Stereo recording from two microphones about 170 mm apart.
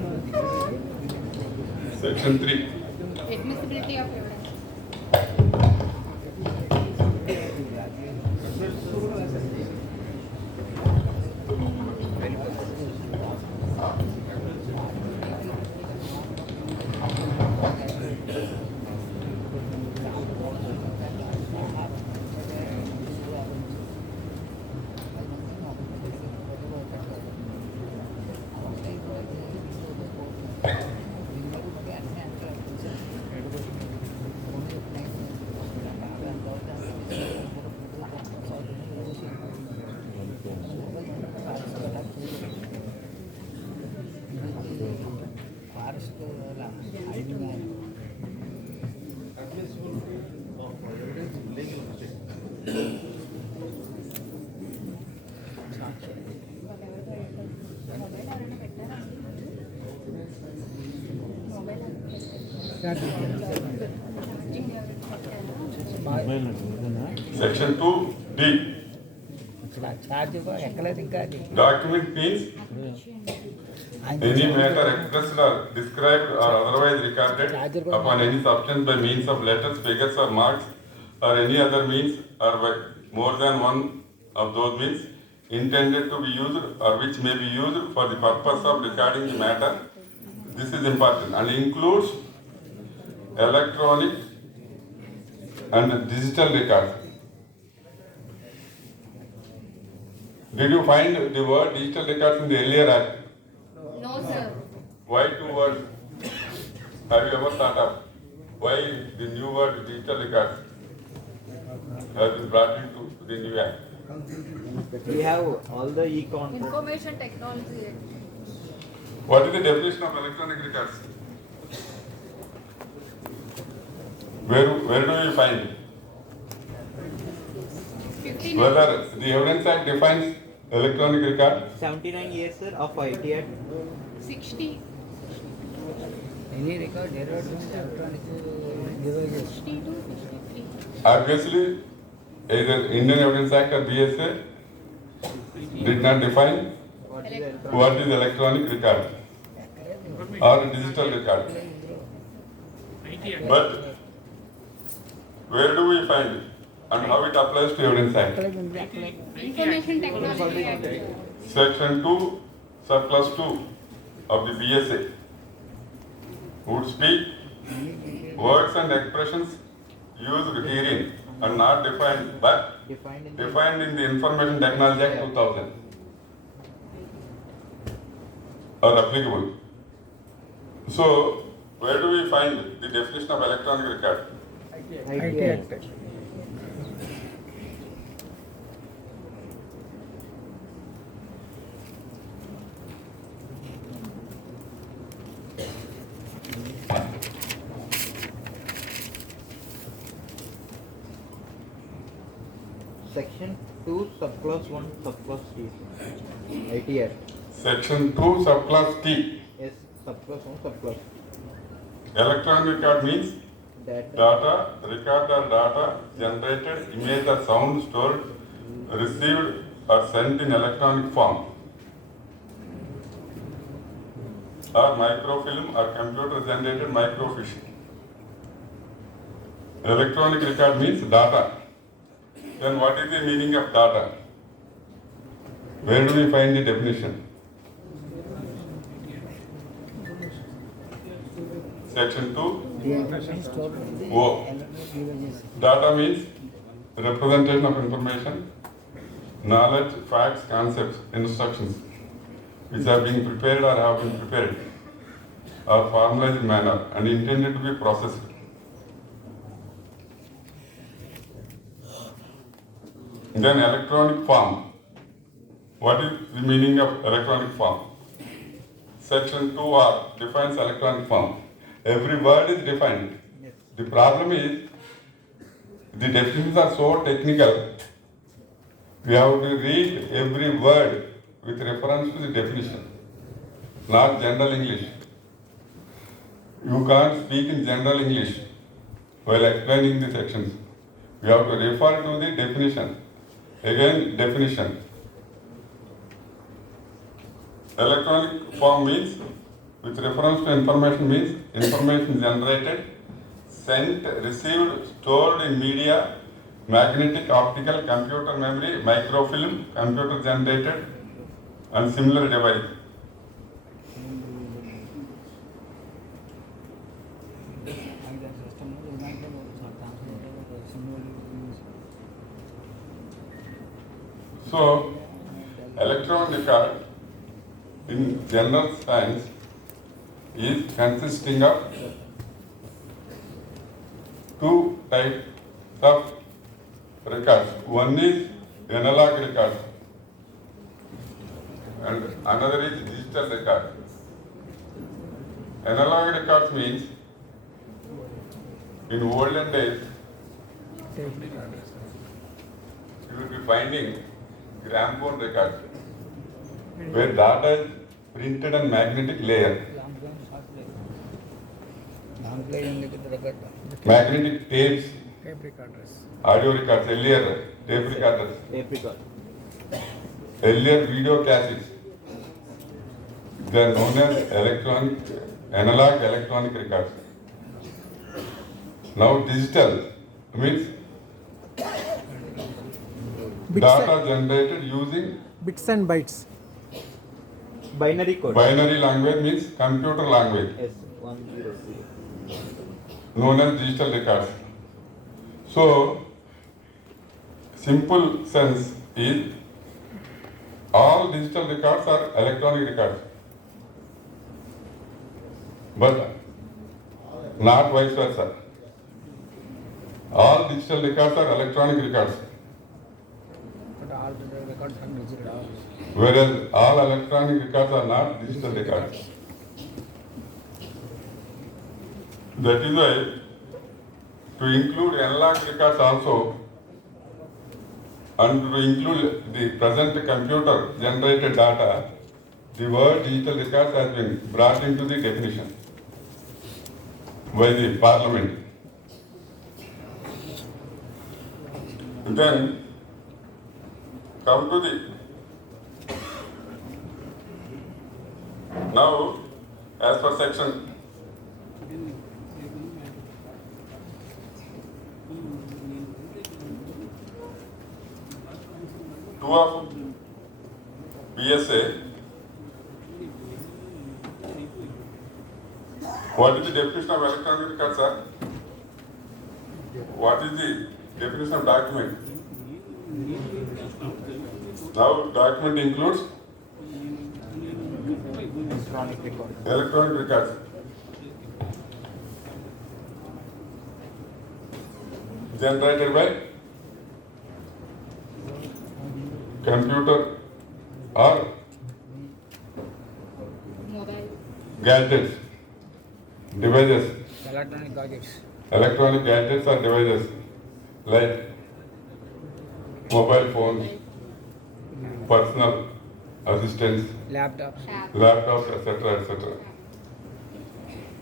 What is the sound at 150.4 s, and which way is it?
A man's voice, 45° left (ahead or behind).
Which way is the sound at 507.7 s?
45° left (ahead or behind).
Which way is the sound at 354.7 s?
45° left (ahead or behind).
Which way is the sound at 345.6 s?
45° left (ahead or behind).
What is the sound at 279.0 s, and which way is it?
A man's voice, 45° left (ahead or behind).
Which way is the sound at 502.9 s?
45° left (ahead or behind).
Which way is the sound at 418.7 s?
45° left (ahead or behind).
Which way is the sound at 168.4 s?
45° left (ahead or behind).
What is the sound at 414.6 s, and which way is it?
A man's voice, 75° right (ahead or behind).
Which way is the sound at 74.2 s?
45° left (ahead or behind).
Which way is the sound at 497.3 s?
70° right (ahead or behind).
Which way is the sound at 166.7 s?
45° left (ahead or behind).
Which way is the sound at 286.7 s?
45° left (ahead or behind).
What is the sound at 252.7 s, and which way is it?
Speech, 45° left (ahead or behind).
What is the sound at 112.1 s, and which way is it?
A man's voice, 45° left (ahead or behind).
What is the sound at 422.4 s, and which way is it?
A man's voice, 45° left (ahead or behind).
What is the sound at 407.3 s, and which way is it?
Speech, 45° left (ahead or behind).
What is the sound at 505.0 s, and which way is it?
A man's voice, 45° left (ahead or behind).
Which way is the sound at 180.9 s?
45° left (ahead or behind).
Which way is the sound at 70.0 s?
50° right (ahead or behind).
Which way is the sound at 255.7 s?
45° left (ahead or behind).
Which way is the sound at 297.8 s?
45° left (ahead or behind).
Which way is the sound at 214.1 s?
45° left (ahead or behind).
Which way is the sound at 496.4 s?
45° left (ahead or behind).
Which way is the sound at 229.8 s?
45° left (ahead or behind).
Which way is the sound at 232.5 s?
45° left (ahead or behind).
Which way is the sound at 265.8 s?
45° left (ahead or behind).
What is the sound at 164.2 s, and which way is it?
A man's voice, 45° left (ahead or behind).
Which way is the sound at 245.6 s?
45° left (ahead or behind).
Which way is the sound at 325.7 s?
45° left (ahead or behind).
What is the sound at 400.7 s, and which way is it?
Speech, 45° left (ahead or behind).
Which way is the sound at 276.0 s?
45° left (ahead or behind).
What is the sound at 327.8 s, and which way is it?
A man's voice, 45° left (ahead or behind).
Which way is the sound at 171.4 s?
45° left (ahead or behind).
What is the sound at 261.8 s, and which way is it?
Gasp, 40° right (ahead or behind).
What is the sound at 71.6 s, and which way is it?
A man's voice, 45° left (ahead or behind).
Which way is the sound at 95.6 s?
45° left (ahead or behind).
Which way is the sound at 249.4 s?
45° left (ahead or behind).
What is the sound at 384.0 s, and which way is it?
A man's voice, 45° left (ahead or behind).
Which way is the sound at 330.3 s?
45° left (ahead or behind).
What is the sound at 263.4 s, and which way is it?
Speech, 45° left (ahead or behind).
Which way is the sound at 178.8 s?
45° left (ahead or behind).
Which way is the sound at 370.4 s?
45° left (ahead or behind).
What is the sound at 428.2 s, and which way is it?
A man's voice, 45° left (ahead or behind).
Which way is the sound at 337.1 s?
45° left (ahead or behind).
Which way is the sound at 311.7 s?
45° left (ahead or behind).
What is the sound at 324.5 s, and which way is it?
A man's voice, 45° left (ahead or behind).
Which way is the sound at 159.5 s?
40° left (ahead or behind).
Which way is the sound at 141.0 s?
45° left (ahead or behind).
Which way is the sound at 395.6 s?
45° left (ahead or behind).